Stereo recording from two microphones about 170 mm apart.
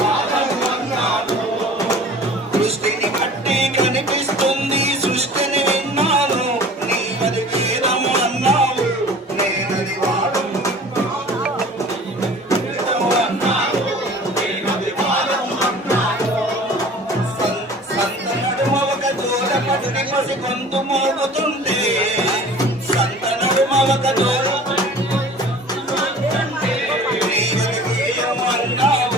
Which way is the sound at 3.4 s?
40° right (ahead or behind).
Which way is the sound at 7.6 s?
40° right (ahead or behind).